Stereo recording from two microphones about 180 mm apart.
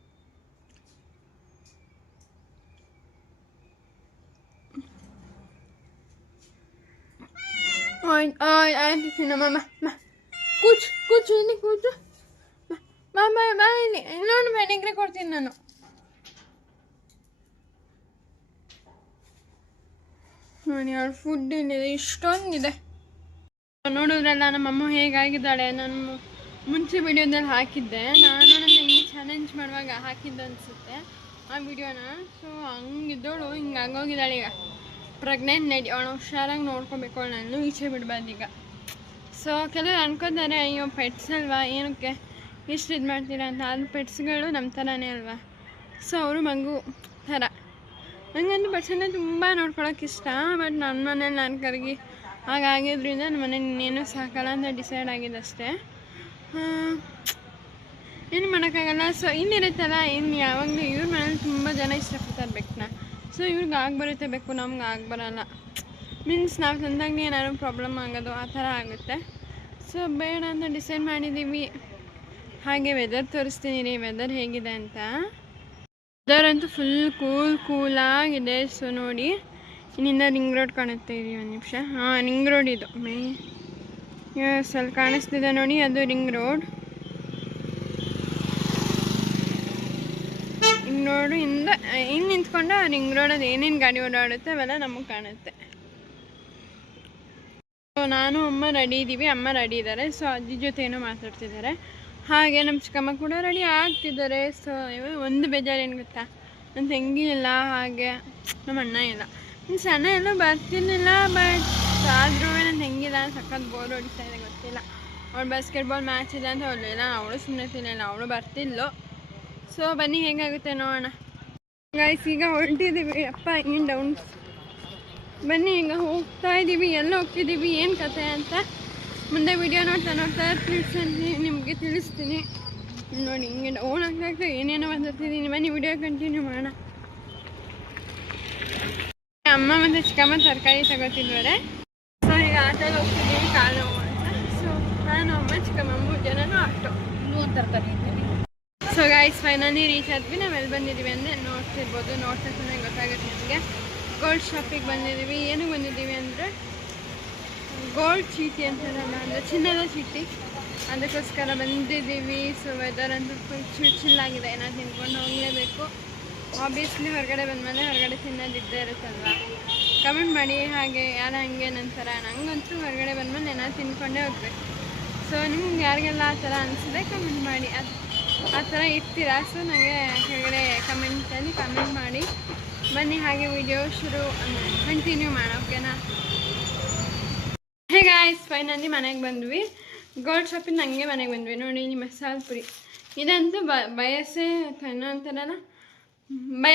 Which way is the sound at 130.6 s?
50° left (ahead or behind).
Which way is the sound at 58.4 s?
Centre (ahead or behind).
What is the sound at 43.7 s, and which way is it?
A woman's voice, 10° left (ahead or behind).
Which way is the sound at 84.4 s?
5° right (ahead or behind).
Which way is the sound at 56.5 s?
5° left (ahead or behind).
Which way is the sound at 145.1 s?
10° right (ahead or behind).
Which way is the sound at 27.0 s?
5° left (ahead or behind).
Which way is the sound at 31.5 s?
5° left (ahead or behind).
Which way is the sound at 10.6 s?
30° left (ahead or behind).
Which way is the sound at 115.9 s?
5° right (ahead or behind).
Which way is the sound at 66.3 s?
5° left (ahead or behind).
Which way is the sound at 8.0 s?
10° left (ahead or behind).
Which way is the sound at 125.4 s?
5° right (ahead or behind).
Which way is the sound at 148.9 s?
Centre (ahead or behind).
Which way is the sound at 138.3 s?
40° left (ahead or behind).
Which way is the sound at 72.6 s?
Centre (ahead or behind).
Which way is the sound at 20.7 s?
5° left (ahead or behind).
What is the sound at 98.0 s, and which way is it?
Speech, 10° left (ahead or behind).